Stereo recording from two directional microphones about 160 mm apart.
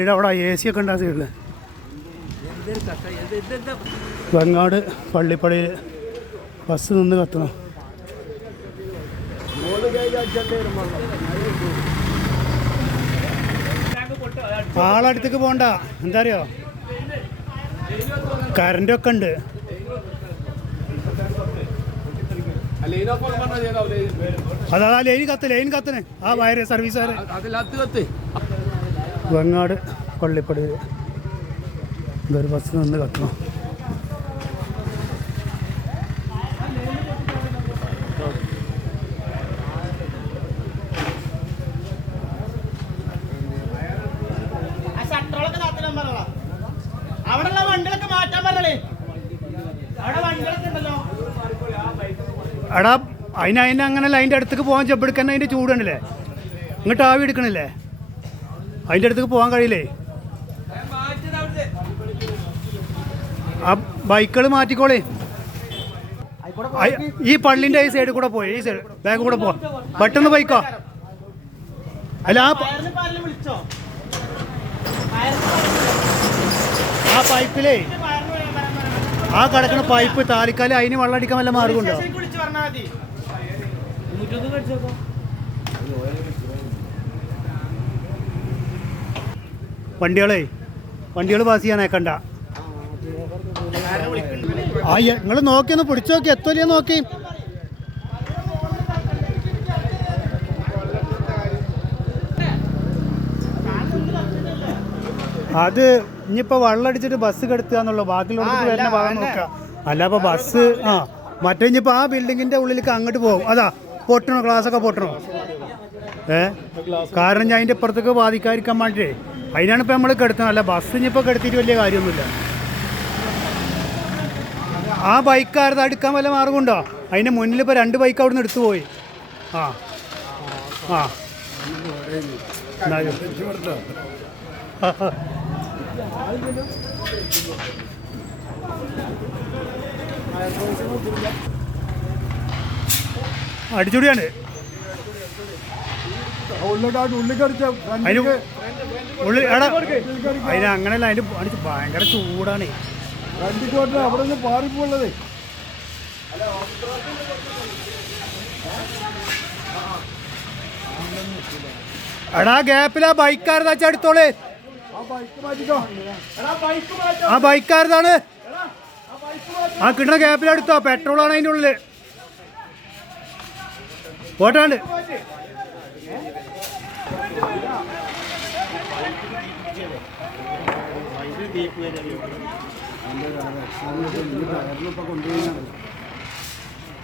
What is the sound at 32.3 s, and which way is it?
Speech, 15° left (ahead or behind).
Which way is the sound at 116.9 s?
15° left (ahead or behind).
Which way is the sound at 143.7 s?
Centre (ahead or behind).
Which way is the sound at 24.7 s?
50° left (ahead or behind).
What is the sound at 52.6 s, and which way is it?
A man's voice, centre (ahead or behind).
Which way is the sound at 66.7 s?
Centre (ahead or behind).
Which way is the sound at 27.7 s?
5° left (ahead or behind).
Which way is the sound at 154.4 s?
10° left (ahead or behind).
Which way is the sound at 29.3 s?
10° left (ahead or behind).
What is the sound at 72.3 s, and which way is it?
Speech, centre (ahead or behind).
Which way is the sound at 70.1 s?
5° left (ahead or behind).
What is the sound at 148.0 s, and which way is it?
Speech, centre (ahead or behind).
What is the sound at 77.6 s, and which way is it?
Speech, centre (ahead or behind).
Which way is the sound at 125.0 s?
5° right (ahead or behind).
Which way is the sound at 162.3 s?
5° right (ahead or behind).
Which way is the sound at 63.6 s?
5° left (ahead or behind).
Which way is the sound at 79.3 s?
Centre (ahead or behind).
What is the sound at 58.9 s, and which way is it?
A man's voice, centre (ahead or behind).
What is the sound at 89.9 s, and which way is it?
Speech, 5° left (ahead or behind).